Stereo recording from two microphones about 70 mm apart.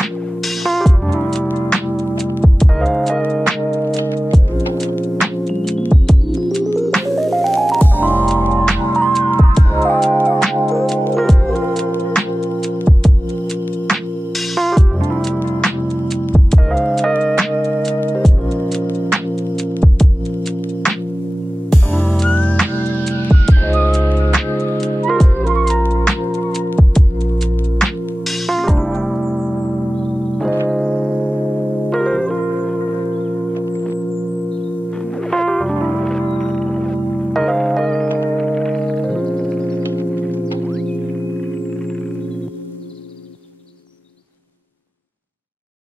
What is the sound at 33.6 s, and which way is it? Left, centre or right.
Music, left.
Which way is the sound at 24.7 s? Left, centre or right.
Centre.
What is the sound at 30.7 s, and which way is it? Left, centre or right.
Music, centre.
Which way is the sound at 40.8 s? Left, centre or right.
Centre.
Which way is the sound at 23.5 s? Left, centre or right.
Left.